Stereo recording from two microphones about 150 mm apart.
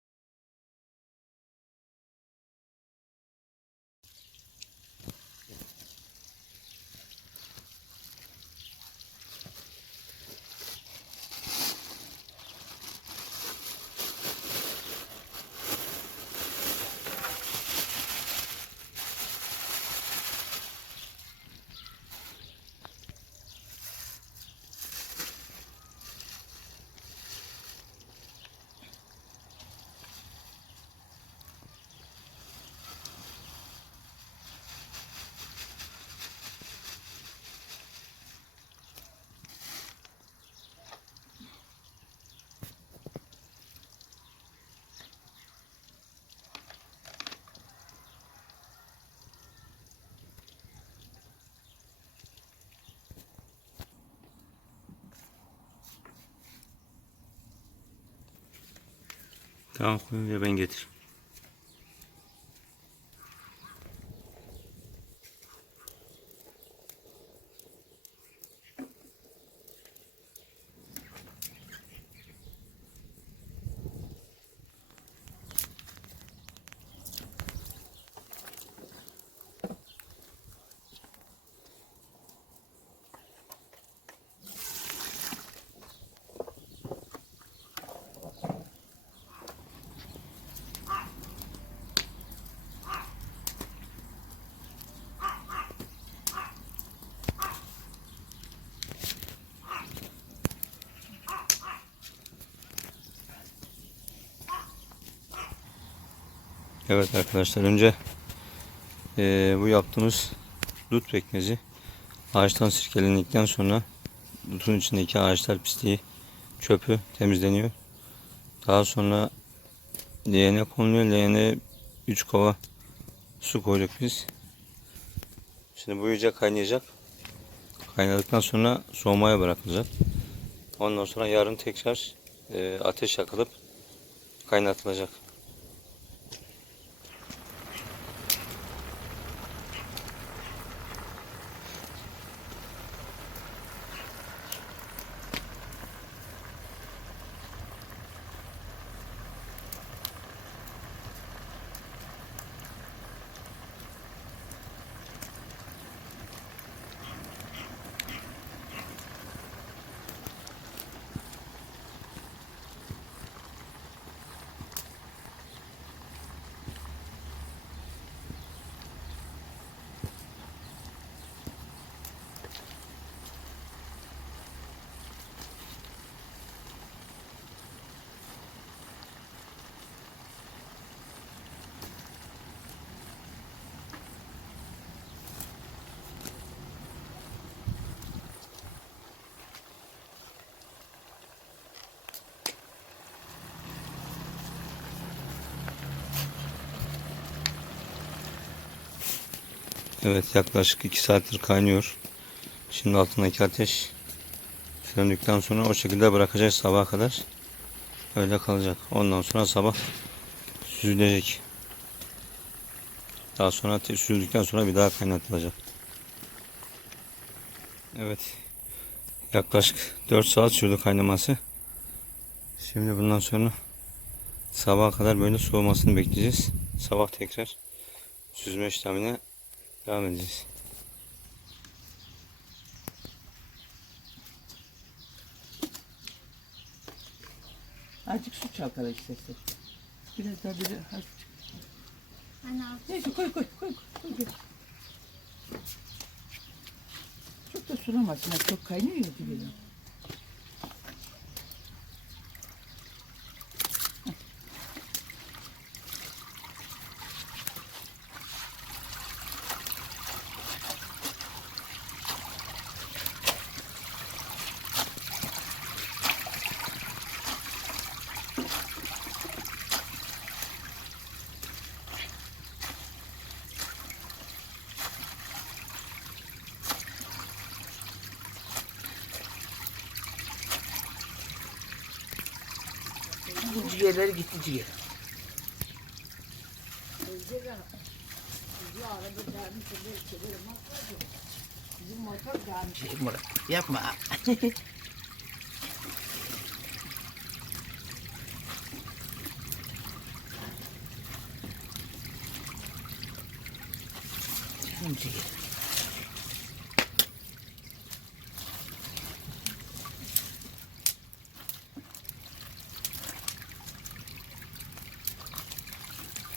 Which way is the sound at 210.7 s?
15° right (ahead or behind).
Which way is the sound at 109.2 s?
Centre (ahead or behind).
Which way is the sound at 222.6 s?
20° right (ahead or behind).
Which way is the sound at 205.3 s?
Centre (ahead or behind).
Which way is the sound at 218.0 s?
Centre (ahead or behind).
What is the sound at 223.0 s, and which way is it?
Speech, centre (ahead or behind).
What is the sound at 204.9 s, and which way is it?
Speech, 15° left (ahead or behind).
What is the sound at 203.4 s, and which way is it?
Speech, centre (ahead or behind).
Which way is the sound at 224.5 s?
Centre (ahead or behind).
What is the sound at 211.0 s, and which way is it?
Speech, centre (ahead or behind).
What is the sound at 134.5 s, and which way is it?
Speech, centre (ahead or behind).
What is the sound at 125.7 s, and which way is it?
Speech, centre (ahead or behind).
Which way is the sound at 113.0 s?
5° right (ahead or behind).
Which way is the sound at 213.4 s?
Centre (ahead or behind).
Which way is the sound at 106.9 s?
Centre (ahead or behind).